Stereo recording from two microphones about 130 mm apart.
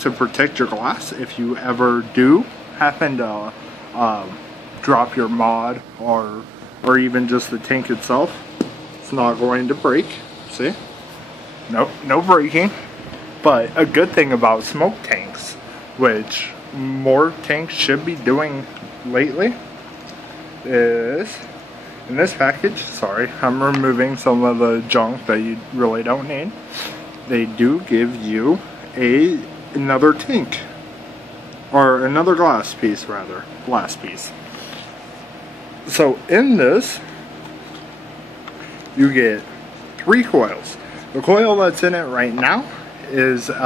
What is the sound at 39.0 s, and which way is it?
Speech, 15° right (ahead or behind).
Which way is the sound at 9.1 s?
10° right (ahead or behind).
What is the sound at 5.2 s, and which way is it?
Speech, 5° right (ahead or behind).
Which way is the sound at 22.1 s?
10° right (ahead or behind).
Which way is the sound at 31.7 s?
5° left (ahead or behind).